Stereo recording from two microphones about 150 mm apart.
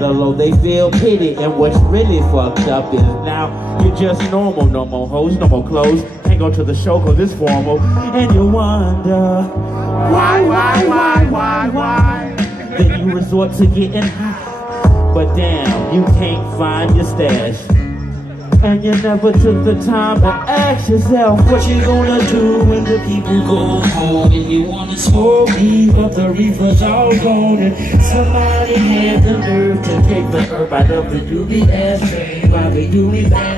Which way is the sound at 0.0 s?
20° right (ahead or behind).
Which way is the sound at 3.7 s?
5° right (ahead or behind).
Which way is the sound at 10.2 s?
5° right (ahead or behind).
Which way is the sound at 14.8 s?
15° left (ahead or behind).